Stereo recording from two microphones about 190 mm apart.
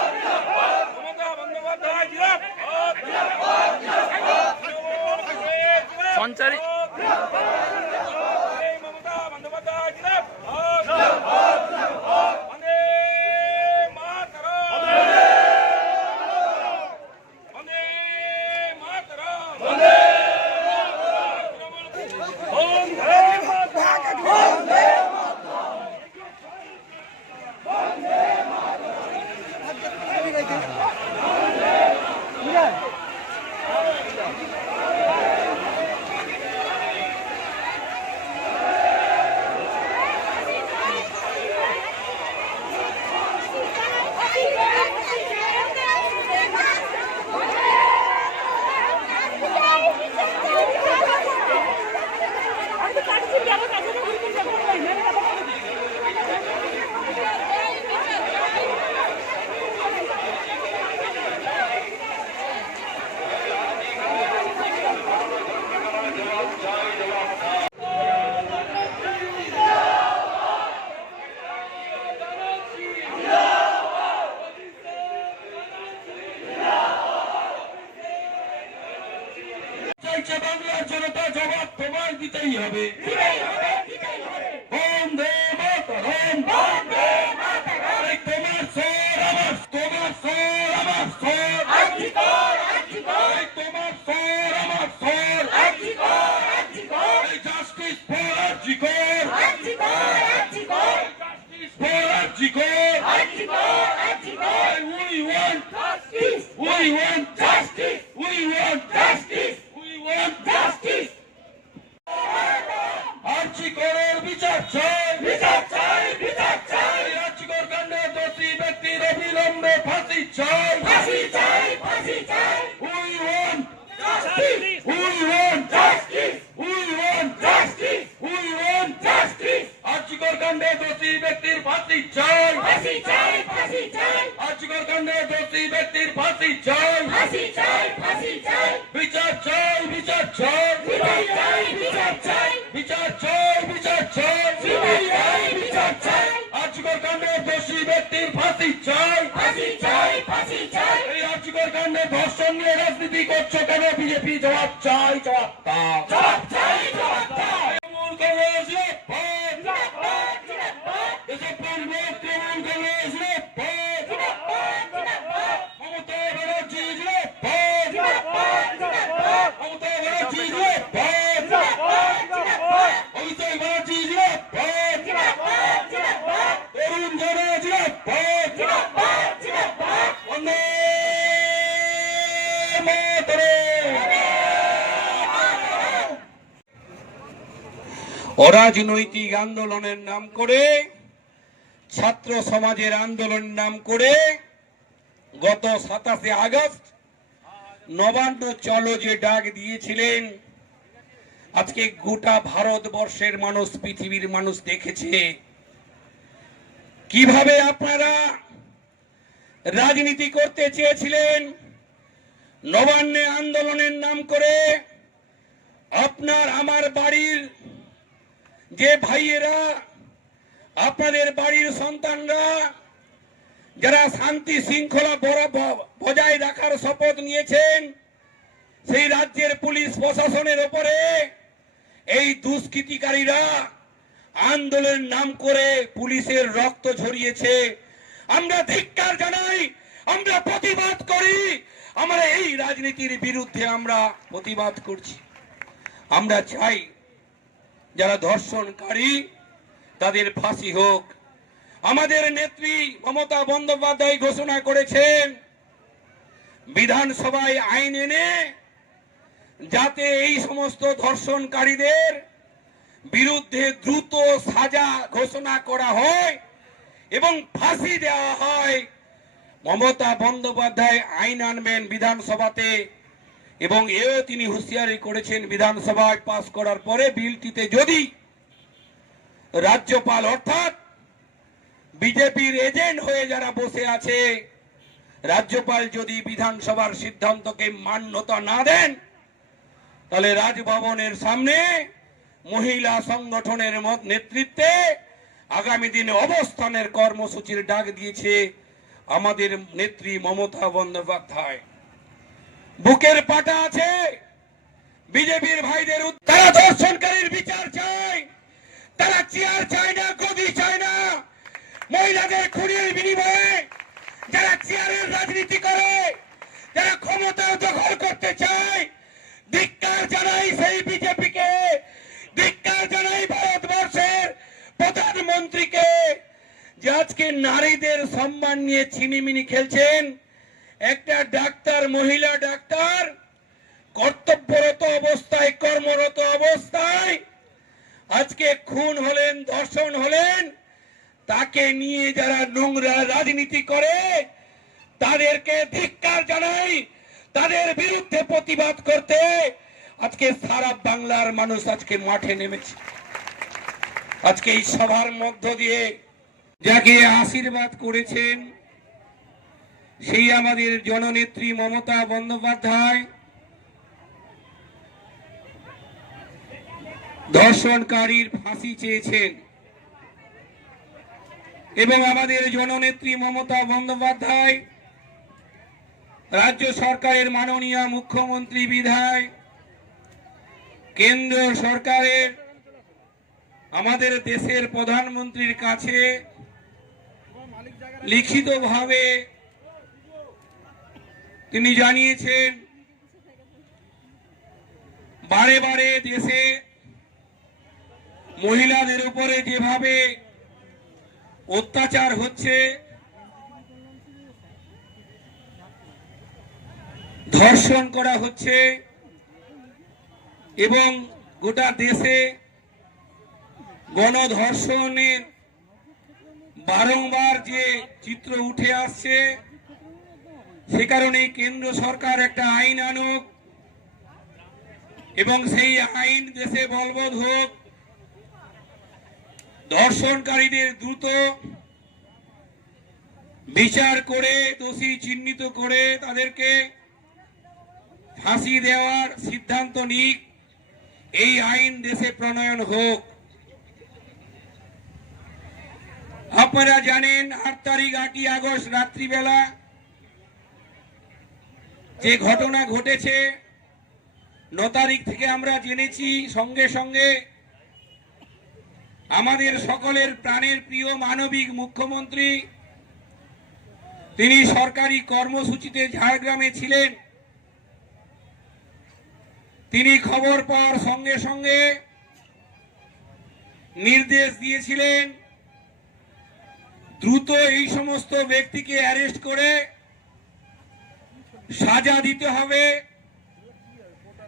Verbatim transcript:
সঞ্চারী বাংলার জনতা জবাব তোমায় দিতেই হবে। বন্দে মাতরম, তোমার সোর আমার, তোমার সোর আমার সোর, তোমার সোর আমার সোর, justice for RG Kar, justice for RG Kar, we want justice, we want justice, we want justice, we want justice. আরজিকরের বিচার চাই, বিচার চাই, বিচার চাই। আরজিকর কাণ্ডে দোষী ব্যক্তির অবিলম্বে ফাঁসি চাই, ফাঁসি চাই, ফাঁসি চাই। We want justice, we want justice, we want justice, we want justice. RG Kar কাণ্ডে দোষী ব্যক্তির ফাঁসি চাই, ফাঁসি চাই, ফাঁসি চাই। আরজিকর কাণ্ডে দোষী ব্যক্তির ফাঁসি চাই, ফাঁসি চাই, ফাঁসি চাই। বিচার চাই, বিচার চাই, বিচার চাই, বিচার চাই, বিচার চাই, বিচার চাই, বিচার চাই, বিচার চাই। আরজিকর কাণ্ডে দোষী ব্যক্তির ফাঁসি চাই, ফাঁসি চাই, ফাঁসি চাই। এই আরজিকর কাণ্ডে ধর্ষণ নিয়ে রাজনীতি করছো কেন বিজেপি? জবাব চাই, জবাব দাও, জবাব চাই, জবাব দাও। তৃণমূল কংগ্রেস জিন্দাবাদ, জিন্দাবাদ, জিন্দাবাদ। দেশপ্রেম লোক তৃণমূল কংগ্রেস জিন্দাবাদ, জিন্দাবাদ, জিন্দাবাদ। মমতা ব্যানার্জি জিন্দাবাদ, জিন্দাবাদ, জিন্দাবাদ। মমতা ব্যানার্জি জিন্দাবাদ, জিন্দাবাদ, জিন্দাবাদ। অভিষেক ব্যানার্জি জিন্দাবাদ, জিন্দাবাদ, জিন্দাবাদ। তরুণ জনে জিন্দাবাদ, জিন্দাবাদ, জিন্দাবাদ। বন্দে অরাজনৈতিক আন্দোলনের নাম করে, ছাত্র সমাজের আন্দোলনের নাম করে গত সাতাশে আগস্ট নবান্ন চলো যে ডাক দিয়েছিলেন, আজকে গোটা ভারতবর্ষের মানুষ, পৃথিবীর মানুষ দেখেছে কিভাবে আপনারা রাজনীতি করতে চেয়েছিলেন। নবান্নে আন্দোলনের নাম করে আপনার আমার বাড়ির যে ভাইয়েরা, আপনাদের বাড়ির সন্তানরা যারা শান্তি শৃঙ্খলা বজায় রাখার শপথ নিয়েছেন, সেই রাজ্যের পুলিশ প্রশাসনের উপরে এই দুষ্কৃতিকারীরা আন্দোলনের নাম করে পুলিশের রক্ত ঝরিয়েছে। আমরা ধিক্কার জানাই, আমরা প্রতিবাদ করি, আমরা এই রাজনীতির বিরুদ্ধে আমরা প্রতিবাদ করছি। আমরা চাই যারা ধর্ষণকারী তাদের ফাঁসি হোক। আমাদের নেত্রী মমতা বন্দ্যোপাধ্যায় ঘোষণা করেছেন বিধানসভায় আইন এনে যাতে এই সমস্ত ধর্ষণকারীদের বিরুদ্ধে দ্রুত সাজা ঘোষণা করা হয় এবং ফাঁসি দেওয়া হয়। মমতা বন্দ্যোপাধ্যায় আইন আনবেন বিধানসভাতে এবং এও তিনি হুঁশিয়ারি করেছেন বিধানসভায় পাস করার পরে বিলটিতে যদি রাজ্যপাল অর্থাৎ বিজেপির এজেন্ট হয়ে যারা বসে আছে রাজ্যপাল যদি বিধানসভার সিদ্ধান্তকে মান্যতা না দেন তাহলে রাজভবনের সামনে মহিলা সংগঠনের নেতৃত্বে আগামী দিনে অবস্থানের কর্মসূচির ডাক দিয়েছে আমাদের নেত্রী মমতা বন্দ্যোপাধ্যায়। বুকের পাটা আছে বিজেপির ভাইদের, তারা ধর্ষণকারীর বিচার চায়, তারা চেয়ার চায় না, গদি চায় না। মহিলাদের খুনের বিনিময়ে যারা চেয়ারের রাজনীতি করে, যারা ক্ষমতা দখল করতে চায়, ধিক্কার জানাই সেই বিজেপিকে, ধিক্কার জানাই ভারতবর্ষের প্রধানমন্ত্রীকে যে আজকে নারীদের সম্মান নিয়ে ছিনিমিনি খেলছেন। একটা ডাক্তার, মহিলা ডাক্তার কর্তব্যরত অবস্থায়, কর্মরত অবস্থায় আজকে খুন হলেন, ধর্ষণ হলেন, তাকে নিয়ে যারা নোংরা রাজনীতি করে তাদেরকে ধিক্কার জানাই, তাদের বিরুদ্ধে প্রতিবাদ করতে আজকে সারা বাংলার মানুষ আজকে মাঠে নেমেছে। আজকে এই সভার মধ্য দিয়ে যাকে আশীর্বাদ করেছেন সেই আমাদের জননেত্রী মমতা বন্দ্যোপাধ্যায় ধর্ষণকারীর ফাঁসি চেয়েছেন এবং আমাদের জননেত্রী মমতা বন্দ্যোপাধ্যায় রাজ্য সরকারের মাননীয় মুখ্যমন্ত্রী বিধায় কেন্দ্র সরকারের আমাদের দেশের প্রধানমন্ত্রীর কাছে লিখিতভাবে তিনি জানিয়েছেন বারে বারে দেশে মহিলাদের উপরে যেভাবে অত্যাচার হচ্ছে, ধর্ষণ করা হচ্ছে এবং গোটা দেশে গণধর্ষণের বারংবার যে চিত্র উঠে আসছে, সে কারণে কেন্দ্র সরকার একটা আইন আনুক এবং সেই আইন দেশে বলবৎ হোক, ধর্ষণকারীদের দ্রুত বিচার করে দোষী চিহ্নিত করে তাদেরকে ফাঁসি দেওয়ার সিদ্ধান্ত নিক, এই আইন দেশে প্রণয়ন হোক। আপনারা জানেন আট তারিখ আটই আগস্ট রাত্রিবেলা যে ঘটনা ঘটেছে, ন তারিখ থেকে আমরা জেনেছি সঙ্গে সঙ্গে আমাদের সকলের প্রাণের প্রিয় মানবিক মুখ্যমন্ত্রী তিনি সরকারি কর্মসূচিতে ঝাড়গ্রামে ছিলেন। তিনি খবর পাওয়ার সঙ্গে সঙ্গে নির্দেশ দিয়েছিলেন দ্রুত এই সমস্ত ব্যক্তিকে অ্যারেস্ট করে সাজা দিতে হবে,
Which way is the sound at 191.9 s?
70° left (ahead or behind).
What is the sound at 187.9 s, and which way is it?
Speech, 70° left (ahead or behind).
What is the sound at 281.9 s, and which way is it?
A man's voice, 70° left (ahead or behind).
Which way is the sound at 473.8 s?
70° left (ahead or behind).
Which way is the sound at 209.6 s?
75° left (ahead or behind).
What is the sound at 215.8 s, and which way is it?
A man's voice, 70° left (ahead or behind).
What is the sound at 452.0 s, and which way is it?
A man's voice, 70° left (ahead or behind).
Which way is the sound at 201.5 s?
70° left (ahead or behind).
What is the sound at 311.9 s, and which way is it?
Speech, 65° left (ahead or behind).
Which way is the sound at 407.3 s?
70° left (ahead or behind).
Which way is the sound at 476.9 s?
70° left (ahead or behind).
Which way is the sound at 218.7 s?
70° left (ahead or behind).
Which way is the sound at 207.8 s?
70° left (ahead or behind).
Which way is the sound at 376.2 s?
70° left (ahead or behind).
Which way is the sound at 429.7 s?
65° left (ahead or behind).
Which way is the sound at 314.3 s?
65° left (ahead or behind).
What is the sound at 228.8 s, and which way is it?
A man's voice, 70° left (ahead or behind).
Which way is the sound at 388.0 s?
70° left (ahead or behind).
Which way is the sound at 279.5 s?
70° left (ahead or behind).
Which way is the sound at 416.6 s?
70° left (ahead or behind).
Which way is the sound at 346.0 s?
70° left (ahead or behind).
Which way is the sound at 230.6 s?
70° left (ahead or behind).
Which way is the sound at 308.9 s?
65° left (ahead or behind).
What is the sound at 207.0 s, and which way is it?
Speech, 75° left (ahead or behind).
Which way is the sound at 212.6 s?
70° left (ahead or behind).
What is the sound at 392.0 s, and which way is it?
A man's voice, 70° left (ahead or behind).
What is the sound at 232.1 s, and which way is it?
A man's voice, 70° left (ahead or behind).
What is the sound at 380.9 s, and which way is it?
A man's voice, 65° left (ahead or behind).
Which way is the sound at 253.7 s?
70° left (ahead or behind).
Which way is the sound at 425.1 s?
70° left (ahead or behind).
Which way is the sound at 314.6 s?
65° left (ahead or behind).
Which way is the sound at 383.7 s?
65° left (ahead or behind).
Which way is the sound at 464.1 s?
70° left (ahead or behind).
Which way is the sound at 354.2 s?
70° left (ahead or behind).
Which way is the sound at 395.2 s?
65° left (ahead or behind).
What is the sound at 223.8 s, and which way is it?
A man's voice, 70° left (ahead or behind).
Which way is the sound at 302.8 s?
70° left (ahead or behind).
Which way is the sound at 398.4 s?
70° left (ahead or behind).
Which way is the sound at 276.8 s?
75° left (ahead or behind).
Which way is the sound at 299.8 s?
70° left (ahead or behind).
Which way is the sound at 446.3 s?
70° left (ahead or behind).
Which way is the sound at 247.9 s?
70° left (ahead or behind).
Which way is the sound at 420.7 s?
70° left (ahead or behind).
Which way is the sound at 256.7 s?
70° left (ahead or behind).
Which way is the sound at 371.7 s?
65° left (ahead or behind).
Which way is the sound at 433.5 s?
65° left (ahead or behind).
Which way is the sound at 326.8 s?
65° left (ahead or behind).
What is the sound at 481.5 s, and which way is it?
A man's voice, 65° left (ahead or behind).